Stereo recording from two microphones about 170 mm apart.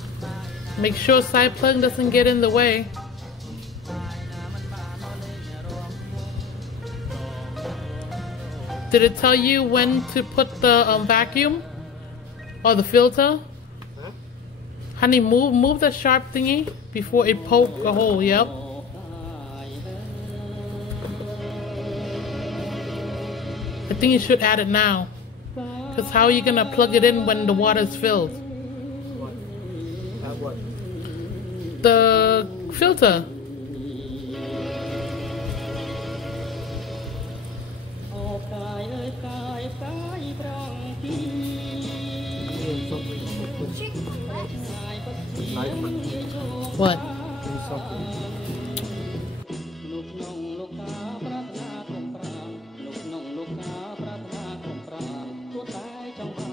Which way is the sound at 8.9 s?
60° left (ahead or behind).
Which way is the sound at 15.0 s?
60° left (ahead or behind).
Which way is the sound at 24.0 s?
55° left (ahead or behind).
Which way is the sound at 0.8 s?
60° left (ahead or behind).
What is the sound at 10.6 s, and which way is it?
A woman's voice, 60° left (ahead or behind).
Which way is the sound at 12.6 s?
60° left (ahead or behind).